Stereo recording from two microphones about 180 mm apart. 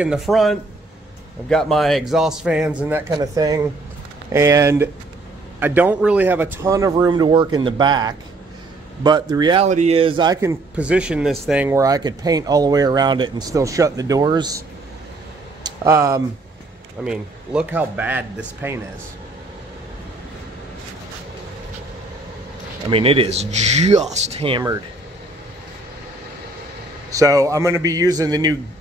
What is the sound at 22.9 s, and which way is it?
Speech, 30° right (ahead or behind).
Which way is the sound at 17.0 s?
5° right (ahead or behind).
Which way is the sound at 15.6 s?
15° right (ahead or behind).